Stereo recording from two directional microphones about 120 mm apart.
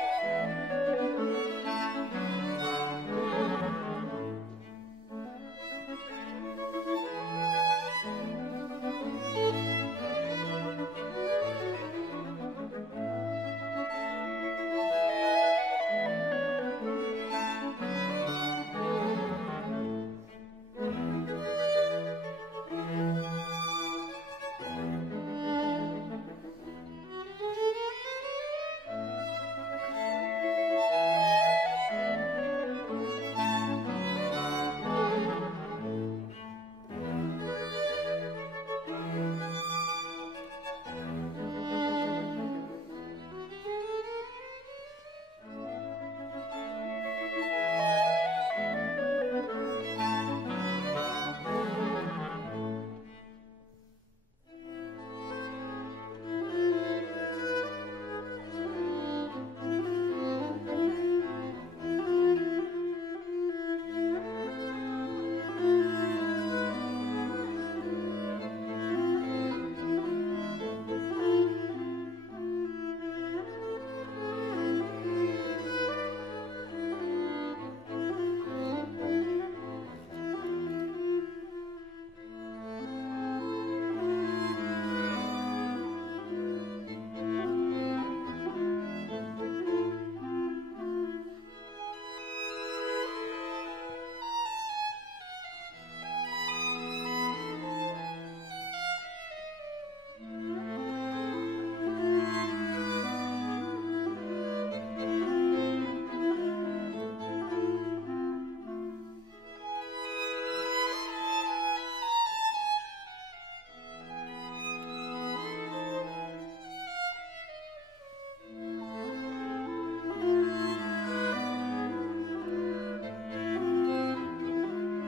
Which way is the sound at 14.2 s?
5° left (ahead or behind).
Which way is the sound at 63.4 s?
30° left (ahead or behind).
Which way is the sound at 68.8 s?
35° left (ahead or behind).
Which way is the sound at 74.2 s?
30° left (ahead or behind).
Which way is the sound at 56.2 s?
40° left (ahead or behind).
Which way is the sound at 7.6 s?
30° right (ahead or behind).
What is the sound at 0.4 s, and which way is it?
Music, 5° left (ahead or behind).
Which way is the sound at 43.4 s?
35° right (ahead or behind).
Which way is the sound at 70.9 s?
35° left (ahead or behind).